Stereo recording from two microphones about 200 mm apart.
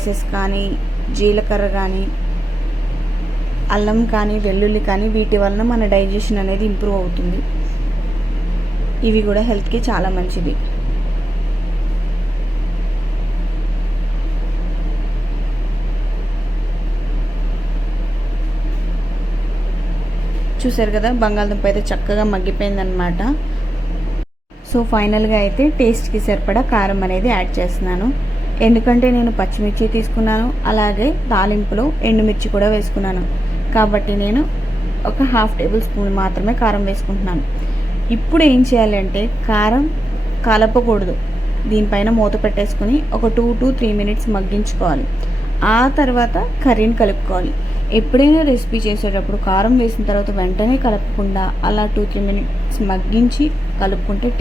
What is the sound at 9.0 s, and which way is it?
A woman's voice, 15° right (ahead or behind).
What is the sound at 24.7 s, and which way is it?
A woman's voice, 15° left (ahead or behind).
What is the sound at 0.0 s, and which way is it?
A woman's voice, 15° right (ahead or behind).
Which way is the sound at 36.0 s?
25° left (ahead or behind).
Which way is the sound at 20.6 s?
5° right (ahead or behind).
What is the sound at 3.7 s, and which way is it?
A woman's voice, 5° right (ahead or behind).